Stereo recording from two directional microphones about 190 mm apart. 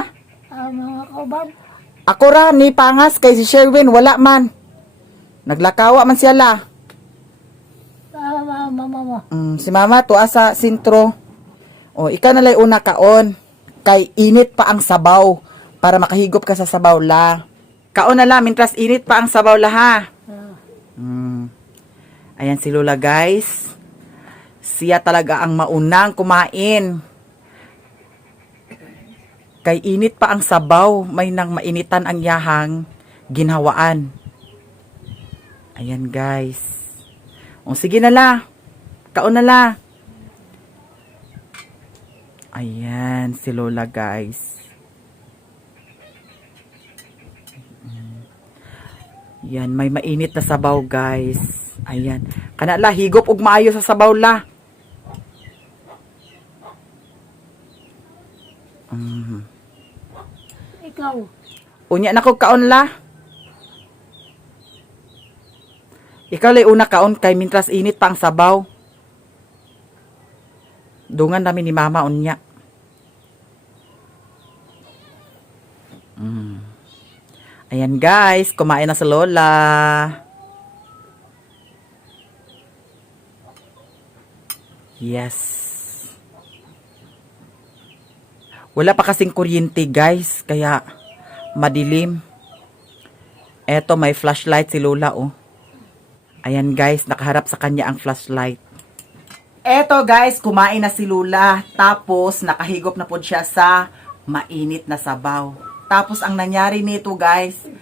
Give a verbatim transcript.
Uh, mga kauban. Ako ra ni pangas kay si Sherwin wala man. Naglakawa man siya la. Mama, mama, mama. Mm, si mama to asa sintro. O ika nalay una kaon. Kay init pa ang sabaw para makahigop ka sa sabaw la. Kaon na la mintras init pa ang sabaw la ha. Uh. Mm. Ayan si Lola guys. Siya talaga ang maunang kumain. Kay init pa ang sabaw, may nang mainitan ang yahang ginhawaan. Ayan guys. O sige na la. Kaon na la. Ayan si Lola guys. Yan, may mainit na sabaw guys. Ayan. Kana la, higop og maayo sa sabaw la. Mm. Ikaw. Unya na ko kaon la. Ikaw lay una kaon kay mintras init pa ang sabaw. Dungan namin ni mama unya. Mm. Ayan guys, kumain na si Lola. Yes. Wala pa kasing kuryente guys, kaya madilim. Eto may flashlight si Lola oh. Ayan guys, nakaharap sa kanya ang flashlight. Eto guys, kumain na si Lola. Tapos nakahigop na po siya sa mainit na sabaw. Tapos ang nangyari nito guys,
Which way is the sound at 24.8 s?
5° left (ahead or behind).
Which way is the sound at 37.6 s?
5° left (ahead or behind).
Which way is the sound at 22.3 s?
5° left (ahead or behind).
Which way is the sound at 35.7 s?
Centre (ahead or behind).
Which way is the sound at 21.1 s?
5° left (ahead or behind).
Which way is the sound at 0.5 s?
15° left (ahead or behind).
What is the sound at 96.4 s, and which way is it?
Speech, 5° left (ahead or behind).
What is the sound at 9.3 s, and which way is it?
A woman's voice, 20° left (ahead or behind).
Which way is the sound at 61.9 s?
5° left (ahead or behind).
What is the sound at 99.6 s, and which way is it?
Speech, 5° right (ahead or behind).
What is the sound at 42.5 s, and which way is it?
Speech, 10° left (ahead or behind).